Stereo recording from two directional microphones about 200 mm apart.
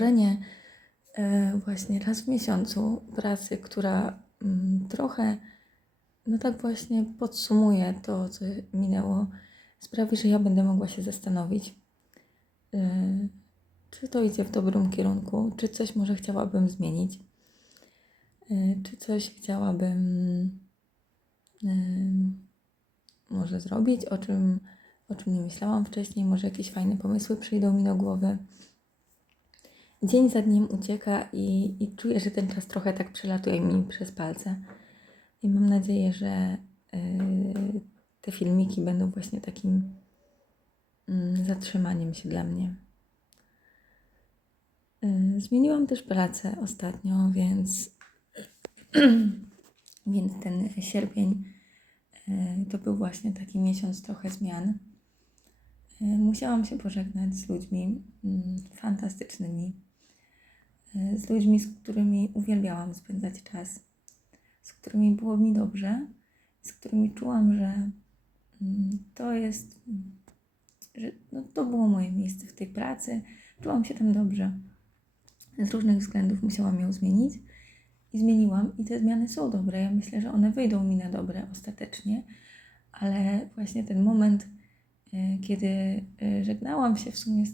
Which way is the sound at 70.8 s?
10° left (ahead or behind).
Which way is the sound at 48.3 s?
25° left (ahead or behind).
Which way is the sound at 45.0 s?
25° left (ahead or behind).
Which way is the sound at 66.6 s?
10° left (ahead or behind).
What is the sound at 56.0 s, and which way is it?
Speech, 15° left (ahead or behind).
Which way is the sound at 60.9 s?
10° left (ahead or behind).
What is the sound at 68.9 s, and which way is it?
Speech, 10° left (ahead or behind).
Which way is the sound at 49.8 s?
10° left (ahead or behind).